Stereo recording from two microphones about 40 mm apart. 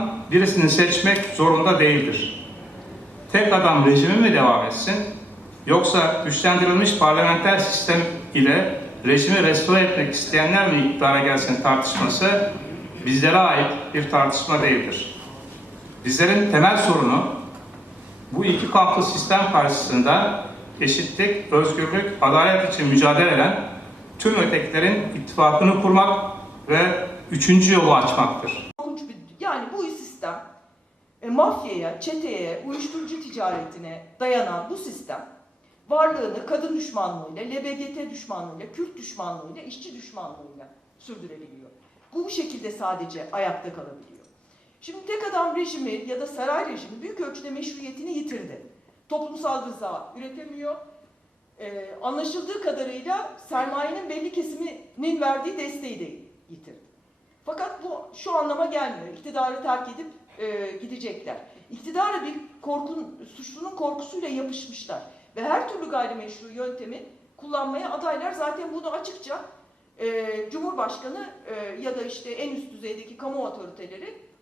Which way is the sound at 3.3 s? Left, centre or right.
Left.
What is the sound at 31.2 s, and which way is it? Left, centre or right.
Speech, left.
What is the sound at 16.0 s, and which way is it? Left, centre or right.
A man's voice, left.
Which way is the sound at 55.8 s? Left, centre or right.
Left.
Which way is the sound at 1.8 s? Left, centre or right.
Left.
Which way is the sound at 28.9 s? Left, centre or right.
Left.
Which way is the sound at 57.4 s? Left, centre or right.
Left.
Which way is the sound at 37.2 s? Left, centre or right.
Left.